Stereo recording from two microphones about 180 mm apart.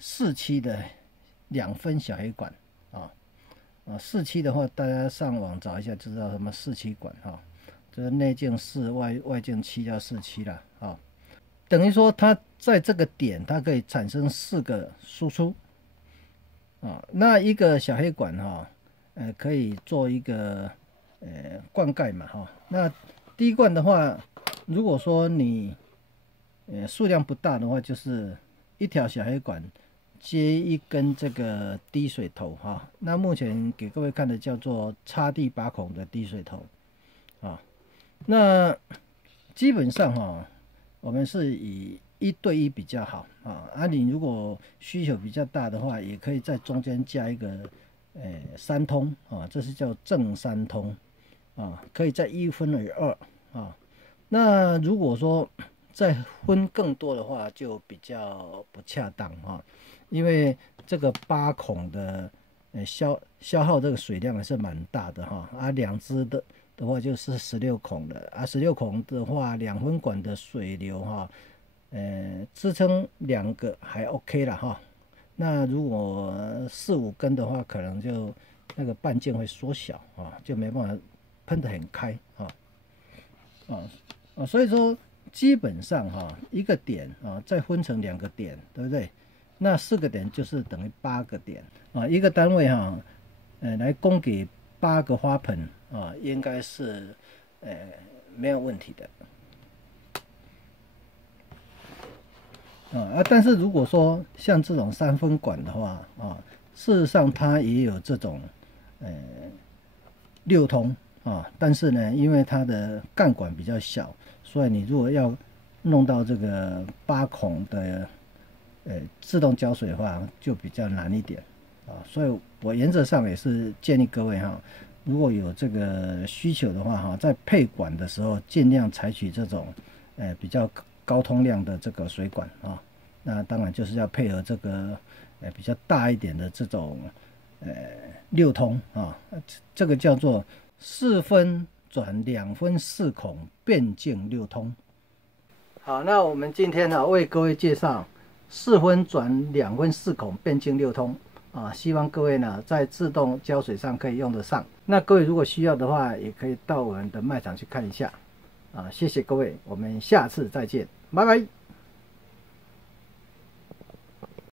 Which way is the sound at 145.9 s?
5° left (ahead or behind).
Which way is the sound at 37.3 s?
45° left (ahead or behind).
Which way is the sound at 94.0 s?
45° left (ahead or behind).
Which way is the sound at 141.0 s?
45° left (ahead or behind).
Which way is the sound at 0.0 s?
50° left (ahead or behind).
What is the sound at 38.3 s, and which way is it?
Speech, 45° left (ahead or behind).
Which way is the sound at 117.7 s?
45° left (ahead or behind).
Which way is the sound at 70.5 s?
45° left (ahead or behind).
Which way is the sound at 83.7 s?
50° left (ahead or behind).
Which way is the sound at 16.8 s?
50° left (ahead or behind).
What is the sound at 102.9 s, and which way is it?
Speech, 45° left (ahead or behind).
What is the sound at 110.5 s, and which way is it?
Speech, 45° left (ahead or behind).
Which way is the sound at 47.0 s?
40° left (ahead or behind).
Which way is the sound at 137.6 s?
45° left (ahead or behind).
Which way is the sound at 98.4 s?
50° left (ahead or behind).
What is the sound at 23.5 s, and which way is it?
Speech, 45° left (ahead or behind).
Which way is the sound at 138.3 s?
45° left (ahead or behind).